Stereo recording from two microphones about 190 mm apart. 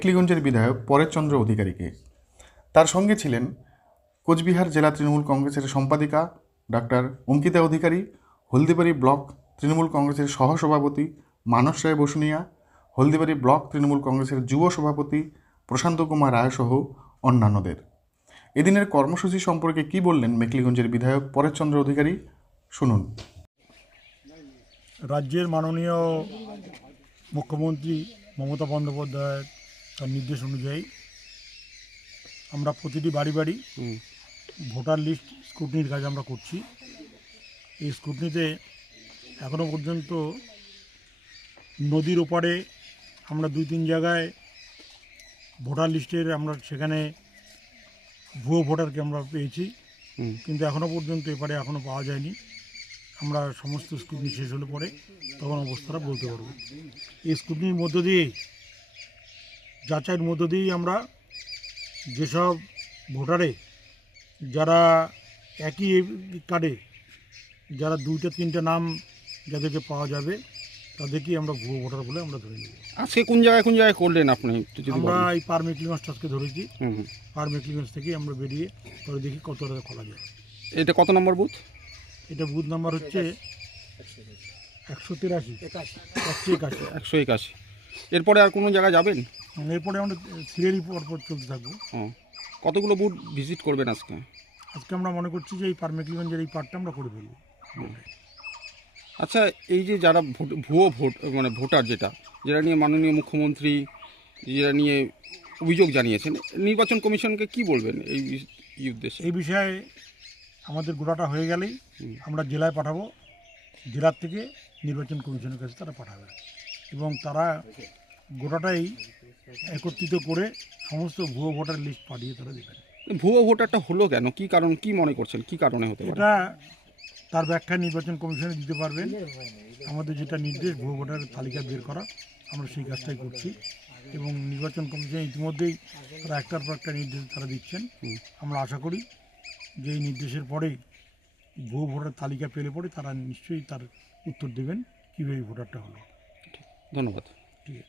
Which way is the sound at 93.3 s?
75° right (ahead or behind).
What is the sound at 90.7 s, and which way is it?
Speech, centre (ahead or behind).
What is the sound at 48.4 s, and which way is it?
Speech, 5° right (ahead or behind).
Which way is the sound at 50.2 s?
50° right (ahead or behind).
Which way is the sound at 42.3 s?
5° right (ahead or behind).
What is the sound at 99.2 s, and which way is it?
Speech, 70° right (ahead or behind).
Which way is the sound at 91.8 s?
75° right (ahead or behind).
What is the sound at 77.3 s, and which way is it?
Speech, 5° right (ahead or behind).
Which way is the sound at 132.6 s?
5° right (ahead or behind).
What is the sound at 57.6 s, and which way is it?
Speech, 20° right (ahead or behind).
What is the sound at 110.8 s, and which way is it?
Speech, 5° right (ahead or behind).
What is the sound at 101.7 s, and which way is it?
Speech, 90° right.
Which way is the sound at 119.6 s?
15° right (ahead or behind).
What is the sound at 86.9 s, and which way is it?
Speech, 65° right (ahead or behind).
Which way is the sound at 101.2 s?
80° right.